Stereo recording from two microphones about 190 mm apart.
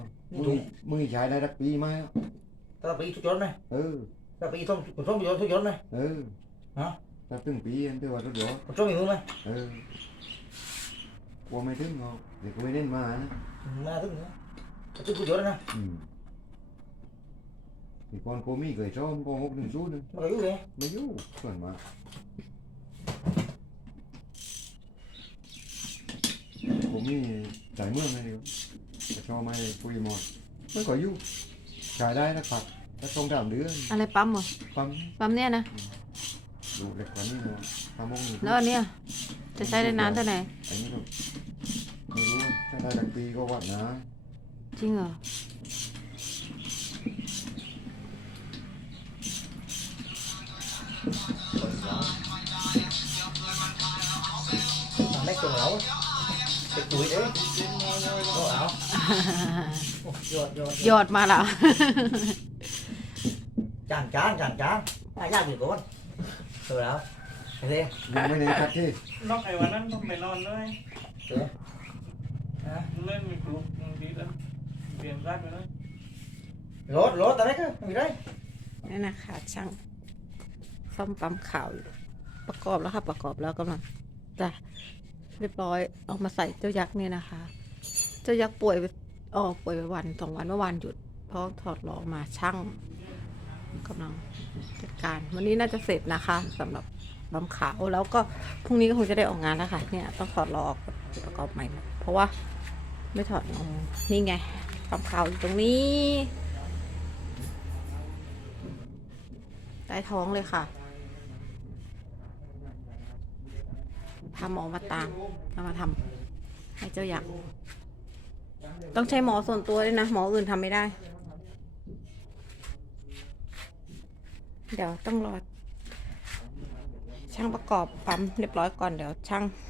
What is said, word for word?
มึงมึงใช้ได้รักปีไหมรักปีทุกยนต์ไหมเออรักปีต้องคนต้องมียนต์ทุกยนต์ไหมเออฮะรักตึงปีอันเดียวทุกยนต์คนต้องมีมือไหมเออกูไม่ถึงหรอกเดี๋ยวกูไม่เล่นมานะมาถึงนะตึงทุกยนต์นะอืมthì con cô mi gửi cho ông con hút đừng rút nữa mấy yêu đấy mấy yêu chuẩn mà cô mi trải mưa này đi cho mày quỳ mòn nó có yêu trải đây nó phạt nó không đảm đứa anh nàyปั๊มàปั๊มปั๊มเนี่ยนะดูเล็กกว่านี้นะปั๊มมงแล้วอันเนี้ยจะใช้ได้นานเท่าไหร่อันนี้ไม่รู้ใช้ได้ตั้งปีก็วัดนะจริงเหรอmấy con ảo cái tuổi đấy con ảo giọt mà nào chán chán chán chán ai ra gì con rồi ảo cái gì mấy này cắt đi nó cáiวันนั้นต้องไปนอนด้วยเล่นมีกลุ่มดีแล้วเปลี่ยนร้านไปเลยรถรถอะไรกันมีได้นี่นะขาช่างซ่อมปั๊มข่าวประกอบแล้วค่ะประกอบแล้วกำลังจะเรียบร้อยเอามาใส่เจ้ายักษ์เนี่ยนะคะเจ้ายักษ์ป่วยอ๋อป่วยไปวันสองวันเมื่อวานหยุดเพราะถอดล้อมาช่างกำลังจัดการวันนี้น่าจะเสร็จนะคะสำหรับปั๊มขาวแล้วก็พรุ่งนี้ก็คงจะได้ออกงานแล้วค่ะเนี่ยต้องถอดล้อประกอบใหม่เพราะว่าไม่ถอดล้อนี่ไงปั๊มขาวอยู่ตรงนี้ใต้ท้องเลยค่ะพาหมอมาตามเอามาทำให้เจ้ายักษ์ต้องใช้หมอส่วนตัวด้วยนะหมออื่นทำไม่ได้เดี๋ยวต้องรอช่างประกอบปั๊มเรียบร้อยก่อนเดี๋ยวช่าง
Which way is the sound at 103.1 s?
10° left (ahead or behind).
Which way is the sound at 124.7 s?
15° right (ahead or behind).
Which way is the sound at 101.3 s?
10° right (ahead or behind).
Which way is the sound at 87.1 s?
5° right (ahead or behind).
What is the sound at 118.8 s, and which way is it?
Speech, centre (ahead or behind).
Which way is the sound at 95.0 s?
5° right (ahead or behind).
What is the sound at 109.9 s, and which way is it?
Speech, 10° left (ahead or behind).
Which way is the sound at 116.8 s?
10° right (ahead or behind).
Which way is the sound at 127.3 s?
Centre (ahead or behind).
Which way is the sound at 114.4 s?
Centre (ahead or behind).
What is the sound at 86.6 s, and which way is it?
Speech, 5° left (ahead or behind).